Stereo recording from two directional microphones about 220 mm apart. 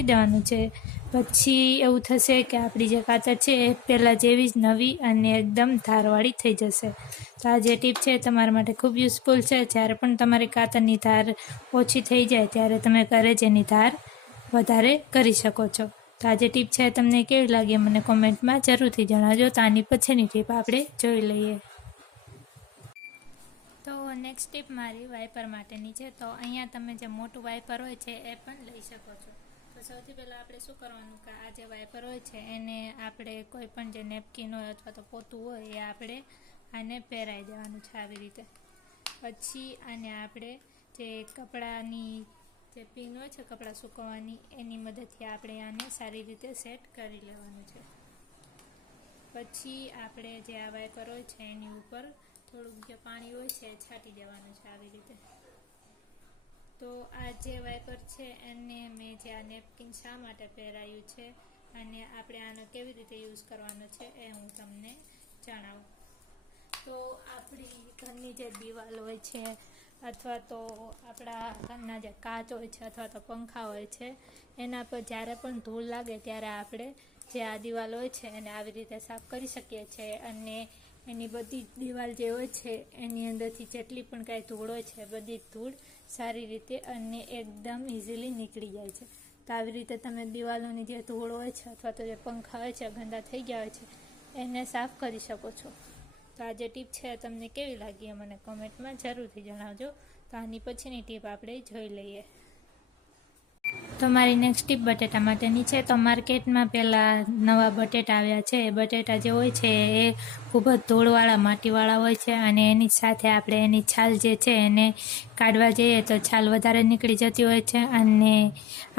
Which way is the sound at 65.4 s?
40° left (ahead or behind).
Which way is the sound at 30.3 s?
45° left (ahead or behind).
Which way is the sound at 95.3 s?
5° left (ahead or behind).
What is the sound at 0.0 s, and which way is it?
A woman's voice, 45° left (ahead or behind).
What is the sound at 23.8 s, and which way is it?
A woman's voice, 50° left (ahead or behind).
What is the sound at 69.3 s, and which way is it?
Speech, 20° right (ahead or behind).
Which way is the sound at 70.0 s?
5° right (ahead or behind).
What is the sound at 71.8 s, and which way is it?
A woman's voice, 5° right (ahead or behind).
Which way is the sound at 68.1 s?
10° left (ahead or behind).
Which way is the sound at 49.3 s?
40° left (ahead or behind).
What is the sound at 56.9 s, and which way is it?
A woman's voice, 40° left (ahead or behind).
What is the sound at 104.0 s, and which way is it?
A woman's voice, 50° left (ahead or behind).